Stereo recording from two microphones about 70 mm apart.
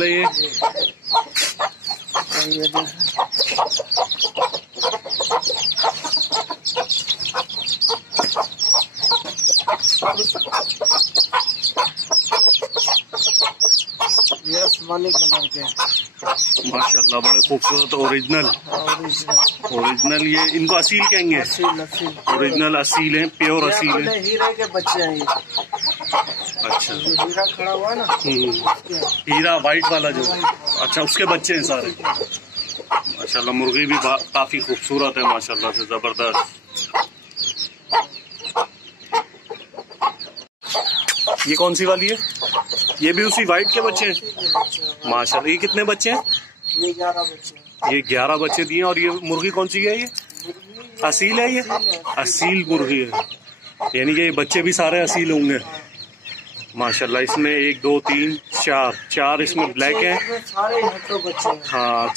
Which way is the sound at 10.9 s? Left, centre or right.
Centre.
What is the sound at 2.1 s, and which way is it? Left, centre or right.
Chicken, right.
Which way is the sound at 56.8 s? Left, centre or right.
Right.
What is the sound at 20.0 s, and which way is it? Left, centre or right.
Speech, right.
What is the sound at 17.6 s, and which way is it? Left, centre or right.
Speech, right.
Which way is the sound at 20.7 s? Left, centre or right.
Right.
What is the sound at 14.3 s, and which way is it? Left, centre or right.
Chicken, right.